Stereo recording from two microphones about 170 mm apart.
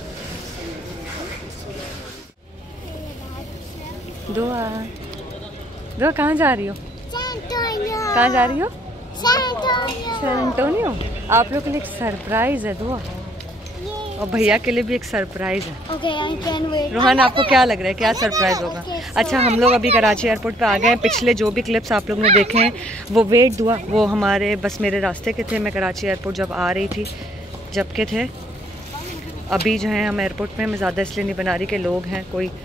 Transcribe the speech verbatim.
दुआ दुआ कहाँ जा रही हो? कहाँ जा रही हो? San Antonio. आप लोग के लिए एक सरप्राइज है दुआ, और भैया के लिए भी एक सरप्राइज है। okay, I can't wait. Rohan आपको क्या लग रहा है क्या सरप्राइज होगा? okay, so अच्छा हम लोग अभी कराची एयरपोर्ट पे आ गए हैं। पिछले जो भी क्लिप्स आप लोग ने देखे हैं वो वेट दुआ वो हमारे बस मेरे रास्ते के थे। मैं कराची एयरपोर्ट जब आ रही थी जब के थे। अभी जो है हम एयरपोर्ट में मैं ज़्यादा इसलिए नहीं बना रही कि लोग हैं कोई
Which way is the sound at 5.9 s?
15° right (ahead or behind).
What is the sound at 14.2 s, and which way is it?
Speech, 5° right (ahead or behind).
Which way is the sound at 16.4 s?
25° left (ahead or behind).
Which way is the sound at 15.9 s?
30° left (ahead or behind).